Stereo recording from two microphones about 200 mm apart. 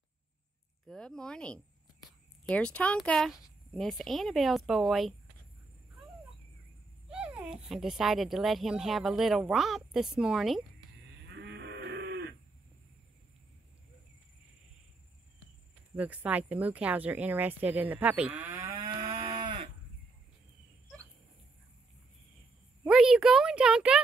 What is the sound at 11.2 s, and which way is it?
Cattle, 60° right (ahead or behind).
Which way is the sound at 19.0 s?
35° right (ahead or behind).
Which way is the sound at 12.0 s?
55° right (ahead or behind).